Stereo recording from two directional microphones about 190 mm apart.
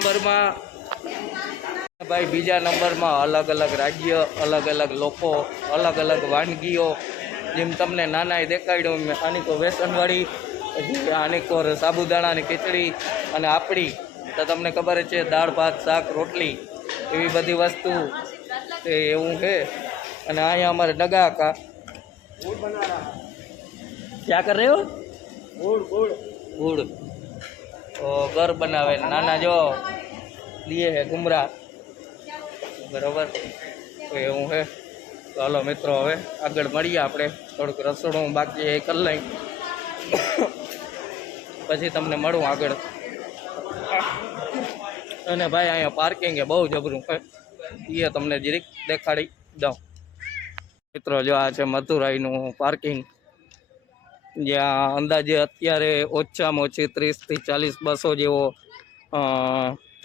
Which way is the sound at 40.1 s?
20° left (ahead or behind).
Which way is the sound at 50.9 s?
15° left (ahead or behind).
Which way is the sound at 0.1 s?
85° left.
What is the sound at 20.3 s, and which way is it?
A man's voice, 15° left (ahead or behind).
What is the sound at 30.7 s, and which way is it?
A man's voice, 15° left (ahead or behind).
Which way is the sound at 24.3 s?
35° left (ahead or behind).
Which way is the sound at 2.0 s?
10° left (ahead or behind).